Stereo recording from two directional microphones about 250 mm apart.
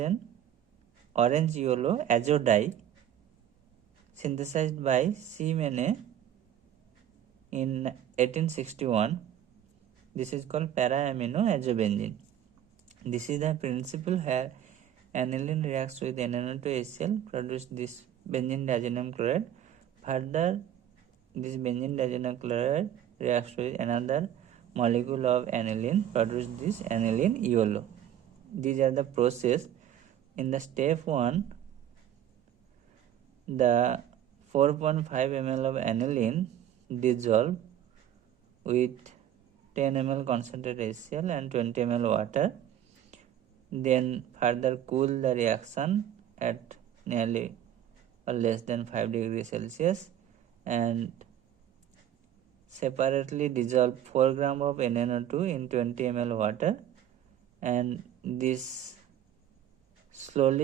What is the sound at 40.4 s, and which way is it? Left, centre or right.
Speech, right.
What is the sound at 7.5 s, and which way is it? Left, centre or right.
Speech, right.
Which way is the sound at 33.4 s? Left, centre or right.
Right.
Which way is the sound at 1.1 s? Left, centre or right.
Right.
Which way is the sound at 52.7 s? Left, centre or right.
Right.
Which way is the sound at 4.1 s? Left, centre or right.
Right.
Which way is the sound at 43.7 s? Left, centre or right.
Right.